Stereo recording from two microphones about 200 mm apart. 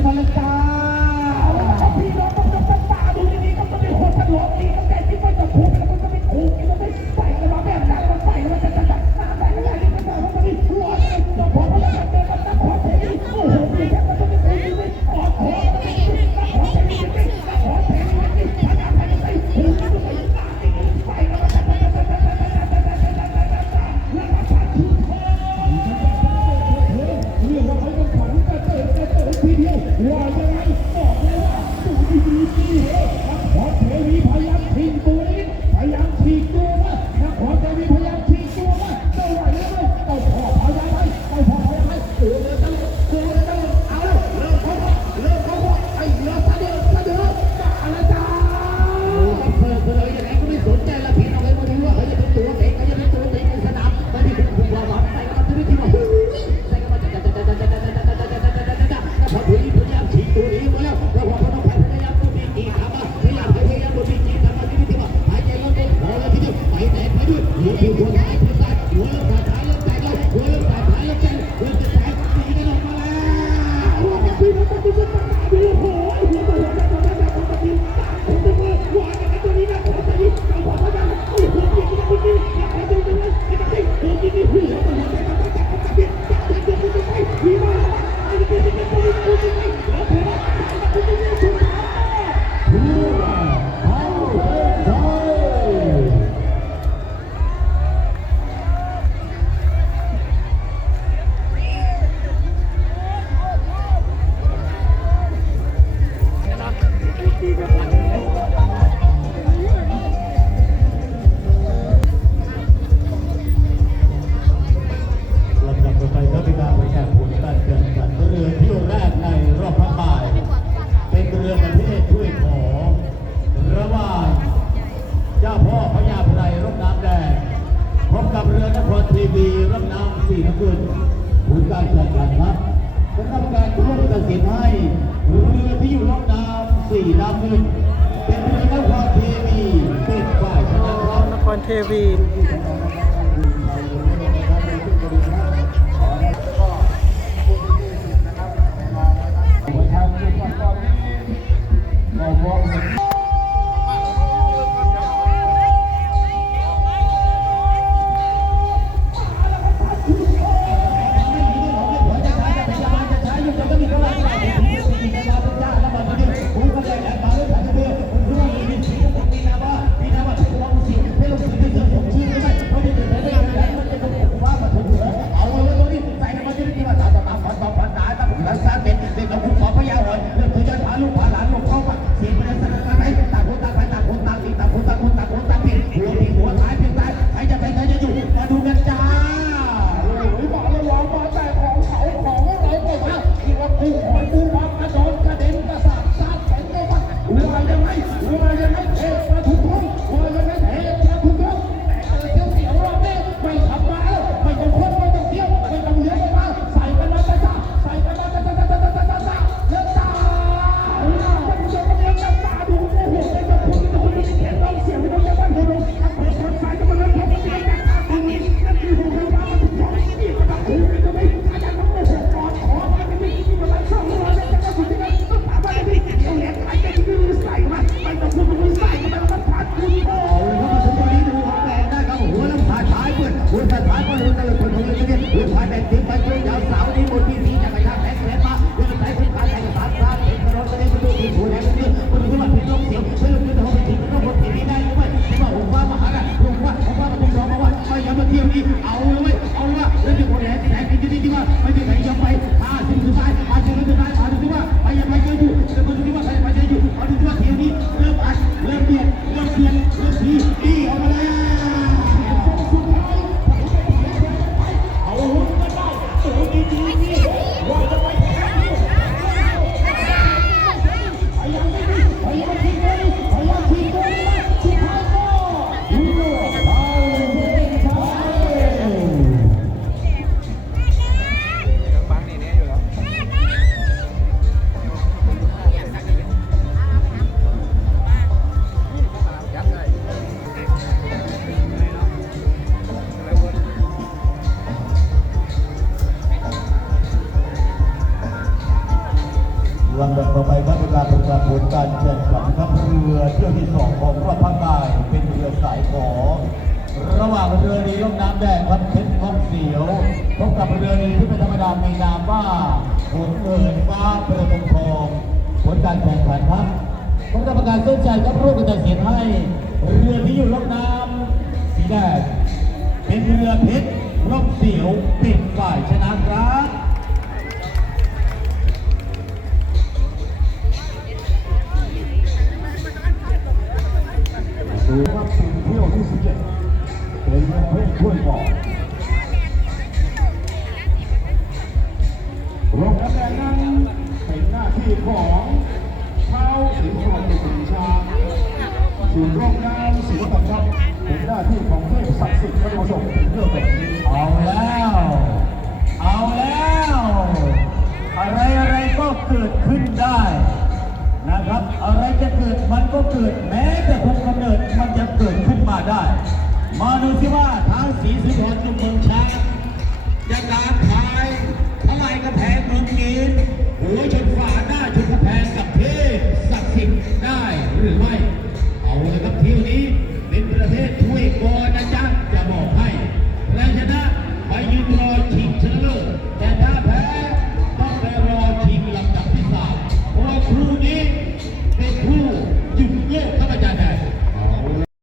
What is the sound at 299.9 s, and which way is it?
Music, 20° right (ahead or behind).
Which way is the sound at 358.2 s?
10° right (ahead or behind).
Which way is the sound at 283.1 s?
50° right (ahead or behind).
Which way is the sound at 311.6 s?
20° right (ahead or behind).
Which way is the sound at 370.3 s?
60° right (ahead or behind).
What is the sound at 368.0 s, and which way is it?
Speech, 65° right (ahead or behind).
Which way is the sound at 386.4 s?
65° right (ahead or behind).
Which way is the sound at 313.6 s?
20° right (ahead or behind).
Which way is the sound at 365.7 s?
10° right (ahead or behind).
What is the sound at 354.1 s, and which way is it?
Vehicle, 10° right (ahead or behind).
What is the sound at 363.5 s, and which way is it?
Speech, 10° right (ahead or behind).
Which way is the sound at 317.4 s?
25° right (ahead or behind).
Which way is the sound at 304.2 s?
15° right (ahead or behind).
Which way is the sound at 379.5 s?
65° right (ahead or behind).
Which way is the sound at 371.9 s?
60° right (ahead or behind).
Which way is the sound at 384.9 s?
65° right (ahead or behind).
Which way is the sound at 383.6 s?
65° right (ahead or behind).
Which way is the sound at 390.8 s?
65° right (ahead or behind).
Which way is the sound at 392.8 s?
65° right (ahead or behind).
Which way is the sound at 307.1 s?
20° right (ahead or behind).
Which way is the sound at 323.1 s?
35° right (ahead or behind).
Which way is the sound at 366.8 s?
25° right (ahead or behind).